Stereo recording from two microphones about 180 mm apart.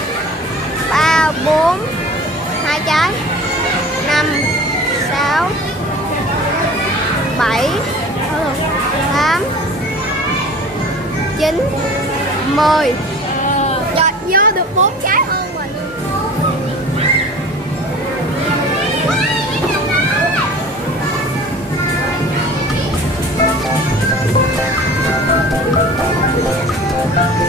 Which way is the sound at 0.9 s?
5° left (ahead or behind).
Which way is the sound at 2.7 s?
Centre (ahead or behind).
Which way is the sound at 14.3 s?
50° right (ahead or behind).